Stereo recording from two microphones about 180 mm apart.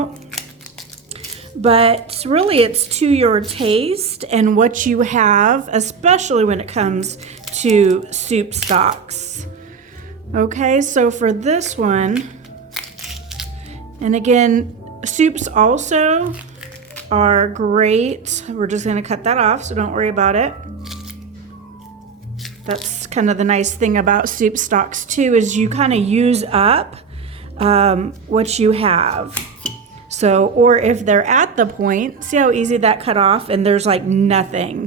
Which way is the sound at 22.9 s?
40° right (ahead or behind).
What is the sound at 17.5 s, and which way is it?
A woman's voice, 40° right (ahead or behind).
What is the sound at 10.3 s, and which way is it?
A woman's voice, 45° right (ahead or behind).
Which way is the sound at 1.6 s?
35° right (ahead or behind).